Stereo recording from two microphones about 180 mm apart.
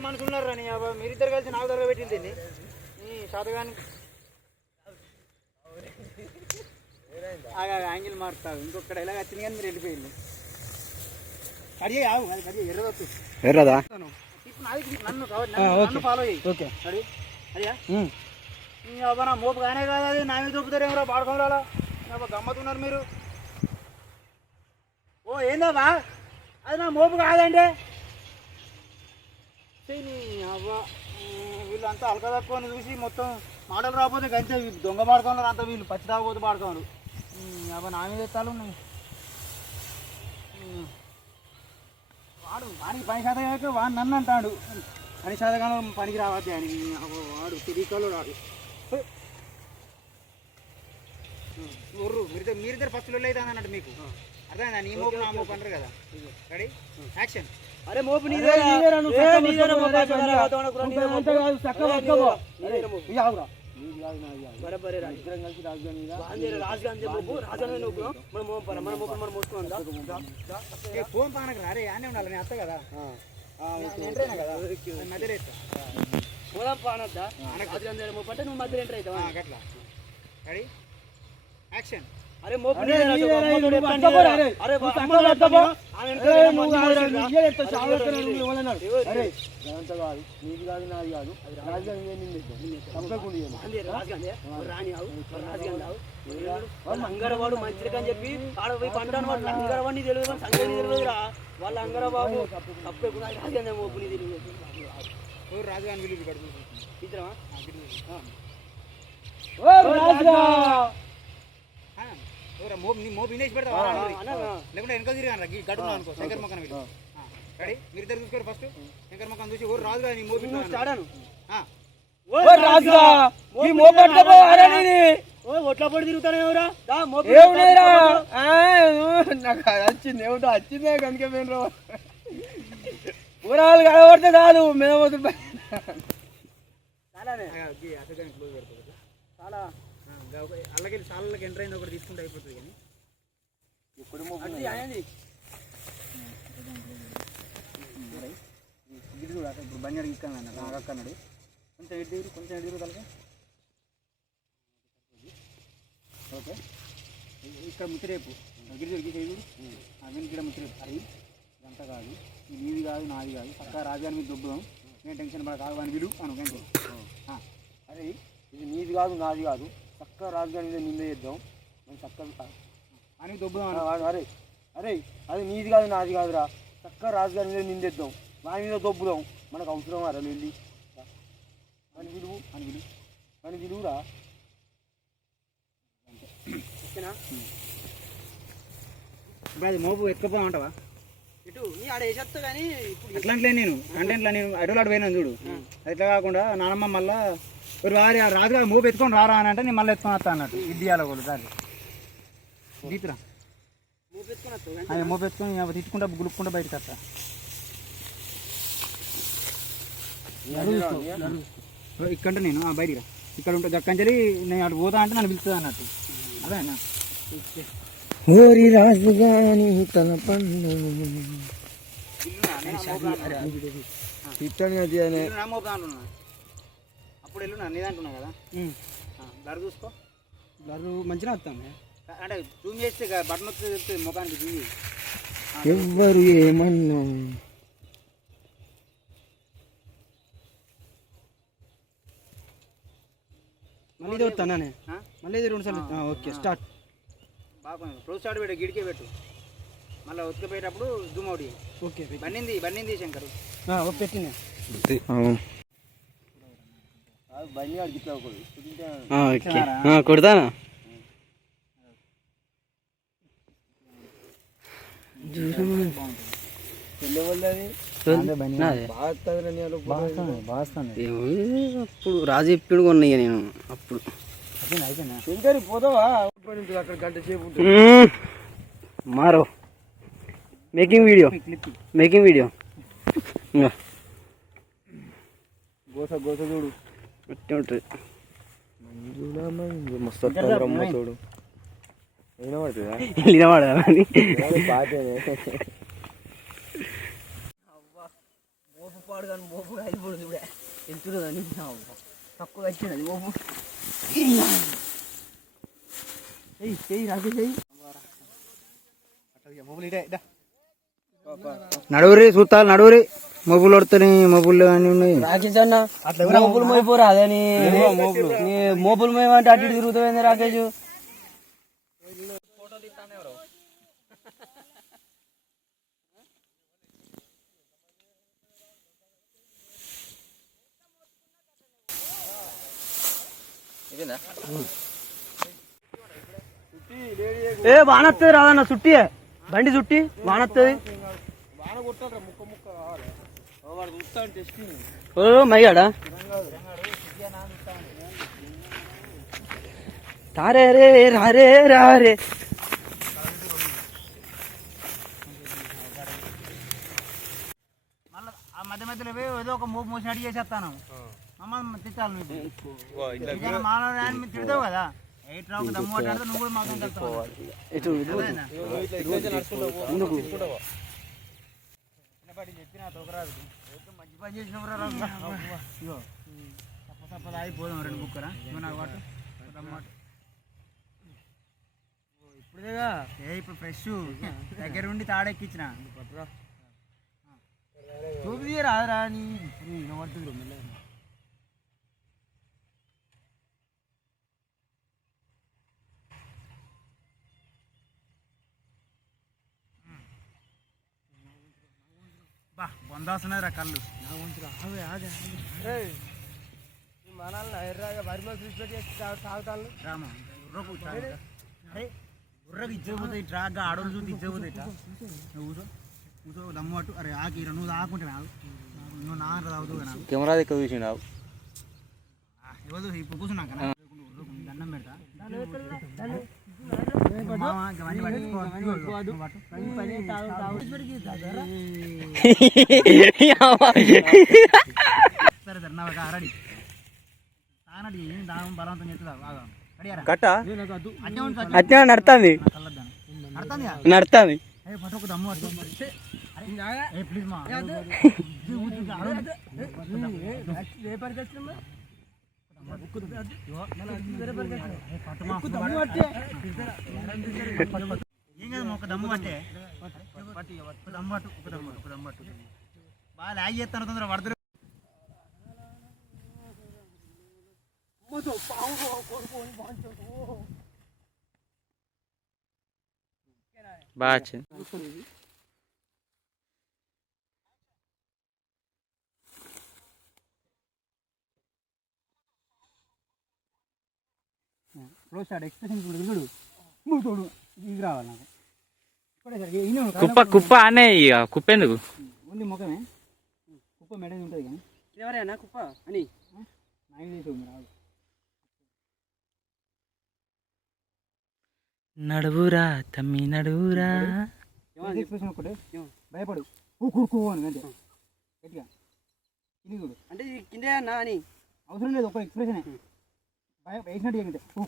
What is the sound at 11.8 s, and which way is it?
Speech, 40° left (ahead or behind).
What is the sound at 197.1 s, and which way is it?
Speech, 45° left (ahead or behind).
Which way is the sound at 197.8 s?
70° left (ahead or behind).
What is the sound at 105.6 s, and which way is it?
Speech, 70° left (ahead or behind).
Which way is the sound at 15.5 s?
70° left (ahead or behind).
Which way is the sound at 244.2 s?
90° left.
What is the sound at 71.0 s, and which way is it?
Speech, 90° left.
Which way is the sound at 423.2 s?
30° left (ahead or behind).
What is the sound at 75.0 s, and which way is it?
Speech, 75° left (ahead or behind).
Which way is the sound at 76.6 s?
10° left (ahead or behind).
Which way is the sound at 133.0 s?
Centre (ahead or behind).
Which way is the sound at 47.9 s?
30° right (ahead or behind).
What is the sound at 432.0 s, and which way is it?
Speech, 10° left (ahead or behind).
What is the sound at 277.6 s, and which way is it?
Speech, 10° left (ahead or behind).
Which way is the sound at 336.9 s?
40° right (ahead or behind).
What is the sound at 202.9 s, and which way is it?
Speech, 60° left (ahead or behind).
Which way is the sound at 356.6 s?
20° left (ahead or behind).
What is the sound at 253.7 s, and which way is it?
Speech, 25° left (ahead or behind).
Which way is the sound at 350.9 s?
5° left (ahead or behind).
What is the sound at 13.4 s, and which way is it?
Speech, centre (ahead or behind).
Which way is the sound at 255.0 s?
10° left (ahead or behind).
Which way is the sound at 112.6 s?
45° left (ahead or behind).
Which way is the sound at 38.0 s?
25° left (ahead or behind).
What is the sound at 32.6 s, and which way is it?
A man's voice, 20° left (ahead or behind).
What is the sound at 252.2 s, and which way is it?
Speech, 5° left (ahead or behind).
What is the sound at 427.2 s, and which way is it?
Speech, centre (ahead or behind).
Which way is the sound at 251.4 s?
30° left (ahead or behind).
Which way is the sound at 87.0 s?
15° left (ahead or behind).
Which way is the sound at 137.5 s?
90° left.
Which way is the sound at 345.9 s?
5° right (ahead or behind).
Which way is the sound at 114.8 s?
80° left.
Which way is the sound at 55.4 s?
40° left (ahead or behind).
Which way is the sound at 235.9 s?
60° left (ahead or behind).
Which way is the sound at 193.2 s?
70° left (ahead or behind).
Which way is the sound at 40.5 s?
25° left (ahead or behind).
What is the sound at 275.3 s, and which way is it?
Speech, 15° right (ahead or behind).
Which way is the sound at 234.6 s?
10° left (ahead or behind).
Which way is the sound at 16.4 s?
50° left (ahead or behind).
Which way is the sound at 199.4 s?
30° left (ahead or behind).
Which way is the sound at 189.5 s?
55° left (ahead or behind).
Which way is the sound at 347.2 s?
15° right (ahead or behind).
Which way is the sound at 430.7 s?
15° right (ahead or behind).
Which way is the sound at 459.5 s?
80° left.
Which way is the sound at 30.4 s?
35° right (ahead or behind).